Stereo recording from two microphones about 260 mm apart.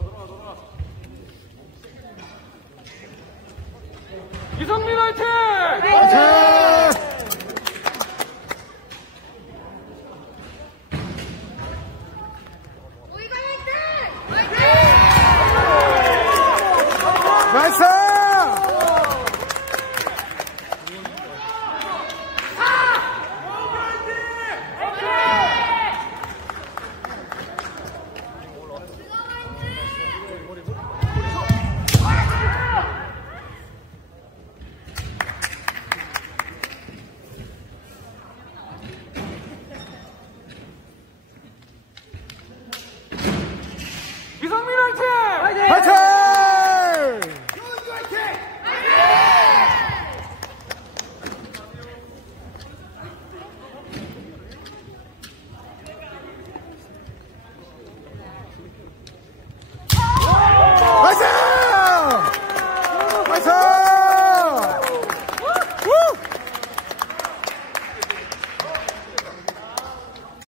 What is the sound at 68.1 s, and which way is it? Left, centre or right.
Applause, centre.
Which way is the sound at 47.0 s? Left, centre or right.
Centre.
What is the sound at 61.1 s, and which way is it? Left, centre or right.
Groan, centre.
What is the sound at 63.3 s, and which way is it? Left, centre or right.
Run, centre.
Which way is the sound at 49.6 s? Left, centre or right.
Left.